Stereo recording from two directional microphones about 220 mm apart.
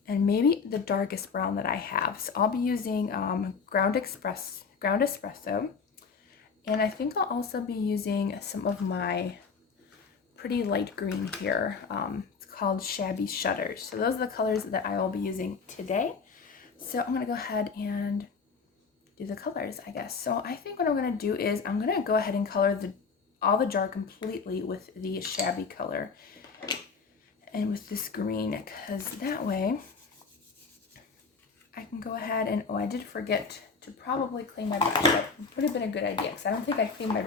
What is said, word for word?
and maybe the darkest brown that I have. So I'll be using um, ground express, ground espresso. And I think I'll also be using some of my pretty light green here. Um, it's called Shabby Shutters. So those are the colors that I will be using today. So I'm going to go ahead and do the colors, I guess. So I think what I'm going to do is I'm going to go ahead and color the all the jar completely with the Shabby color and with this green, because that way I can go ahead and, oh, I did forget to probably clean my brush. That would have been a good idea, because I don't think I cleaned my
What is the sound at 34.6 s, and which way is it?
Speech, 50° left (ahead or behind).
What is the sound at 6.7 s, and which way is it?
Speech, 45° left (ahead or behind).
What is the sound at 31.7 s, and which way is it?
Speech, 45° left (ahead or behind).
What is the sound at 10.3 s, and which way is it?
Speech, 45° left (ahead or behind).